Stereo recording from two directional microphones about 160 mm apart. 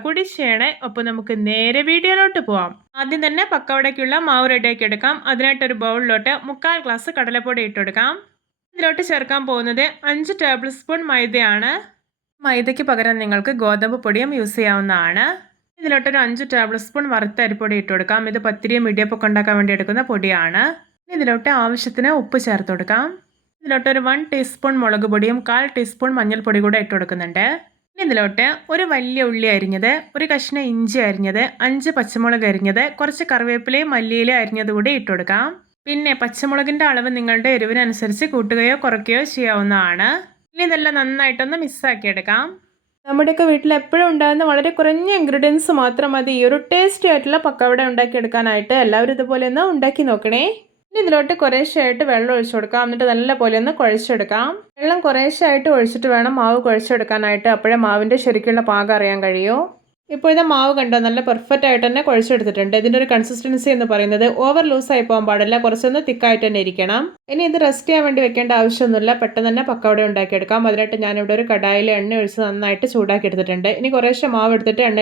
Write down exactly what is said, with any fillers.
കൂടി ചെയ്യണേ. അപ്പോൾ നമുക്ക് നേരെ വീഡിയോയിലോട്ട് പോവാം. ആദ്യം തന്നെ പക്കവടയ്ക്കുള്ള മാവ് റെഡിയാക്കി എടുക്കാം. അതിനായിട്ടൊരു ബൗളിലോട്ട് മുക്കാൽ ഗ്ലാസ് കടലപ്പൊടി ഇട്ടെടുക്കാം. ഇതിലോട്ട് ചേർക്കാൻ പോകുന്നത് അഞ്ച് ടേബിൾ സ്പൂൺ മൈദയാണ്. മൈദയ്ക്ക് പകരം നിങ്ങൾക്ക് ഗോതമ്പ് പൊടിയും യൂസ് ചെയ്യാവുന്നതാണ്. ഇതിലോട്ടൊരു അഞ്ച് ടേബിൾ സ്പൂൺ വറുത്ത അരിപ്പൊടി ഇട്ട് കൊടുക്കാം. ഇത് പത്തിരിയും ഇടിയപ്പൊക്കെ ഉണ്ടാക്കാൻ വേണ്ടി എടുക്കുന്ന പൊടിയാണ്. ഇതിലോട്ട് ആവശ്യത്തിന് ഉപ്പ് ചേർത്ത് കൊടുക്കാം. ഇതിലോട്ടൊരു വൺ ടീസ്പൂൺ മുളക് പൊടിയും കാൽ ടീസ്പൂൺ മഞ്ഞൾപ്പൊടി കൂടെ ഇട്ട് കൊടുക്കുന്നുണ്ട്. ഇതിലോട്ട് ഒരു വലിയ ഉള്ളി അരിഞ്ഞത്, ഒരു കഷ്ണം ഇഞ്ചി അരിഞ്ഞത്, അഞ്ച് പച്ചമുളക് അരിഞ്ഞത്, കുറച്ച് കറിവേപ്പിലയും മല്ലിയിലയും അരിഞ്ഞത് കൂടി ഇട്ട് കൊടുക്കാം. പിന്നെ പച്ചമുളകിൻ്റെ അളവ് നിങ്ങളുടെ എരിവിനനുസരിച്ച് കൂട്ടുകയോ കുറയ്ക്കുകയോ ചെയ്യാവുന്നതാണ്. ഇനി ഇതെല്ലാം നന്നായിട്ടൊന്ന് മിക്സാക്കി എടുക്കാം. നമ്മുടെയൊക്കെ വീട്ടിൽ എപ്പോഴും ഉണ്ടാകുന്ന വളരെ കുറഞ്ഞ ഇൻഗ്രീഡിയൻസ് മാത്രം മതി ഈ ഒരു ടേസ്റ്റി ആയിട്ടുള്ള പക്കവട ഉണ്ടാക്കിയെടുക്കാനായിട്ട്. എല്ലാവരും ഇതുപോലെ ഒന്ന് ഉണ്ടാക്കി നോക്കണേ. ഇനി ഇതിലോട്ട് കുറേശ്ശായിട്ട് വെള്ളം ഒഴിച്ചു കൊടുക്കാം. എന്നിട്ട് നല്ലപോലെ ഒന്ന് കുഴച്ചെടുക്കാം. വെള്ളം കുറേശ്ശായിട്ട് ഒഴിച്ചിട്ട് വേണം മാവ് കുഴച്ചെടുക്കാനായിട്ട്. അപ്പോഴേ മാവിൻ്റെ ശരിക്കുള്ള പാകം അറിയാൻ കഴിയൂ. ഇപ്പോൾ ഇത് മാവ് കണ്ടോ നല്ല പെർഫെക്റ്റ് ആയിട്ട് തന്നെ കുഴച്ചെടുത്തിട്ടുണ്ട്. ഇതിൻ്റെ ഒരു കൺസിസ്റ്റൻസി എന്ന് പറയുന്നത് ഓവർ ലൂസായി പോകാൻ പാടില്ല, കുറച്ചൊന്ന് തിക്കായിട്ട് തന്നെ ഇരിക്കണം. ഇനി ഇത് റെസ്റ്റ് ചെയ്യാൻ വേണ്ടി വെക്കേണ്ട ആവശ്യമൊന്നുമില്ല, പെട്ടെന്ന് തന്നെ പക്കവട ഉണ്ടാക്കിയെടുക്കാം. അതിനായിട്ട് ഞാനിവിടെ ഒരു കടായിൽ എണ്ണ ഒഴിച്ച് നന്നായിട്ട് ചൂടാക്കി എടുത്തിട്ടുണ്ട്. ഇനി കുറേശ്ശെ മാവ് എടുത്തിട്ട് എണ്ണ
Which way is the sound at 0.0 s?
15° right (ahead or behind).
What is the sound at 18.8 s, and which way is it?
Speech, 15° right (ahead or behind).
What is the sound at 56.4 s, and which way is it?
Speech, 15° right (ahead or behind).